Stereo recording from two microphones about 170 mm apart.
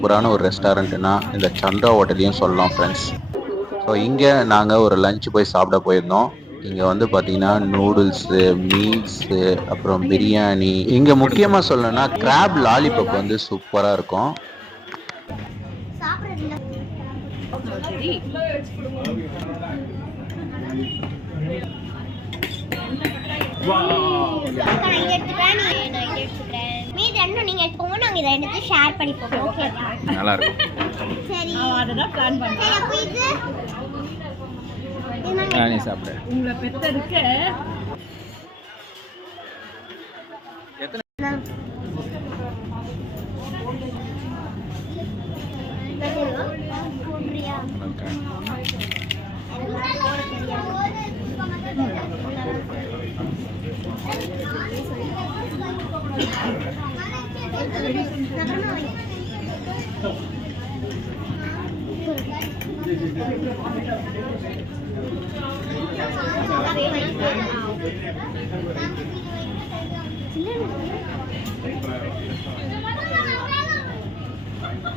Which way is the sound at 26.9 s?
30° right (ahead or behind).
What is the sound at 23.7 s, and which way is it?
Speech, 20° left (ahead or behind).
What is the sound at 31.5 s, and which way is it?
A woman's voice, 40° right (ahead or behind).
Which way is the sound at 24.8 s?
40° right (ahead or behind).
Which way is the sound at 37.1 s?
20° right (ahead or behind).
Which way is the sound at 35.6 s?
25° right (ahead or behind).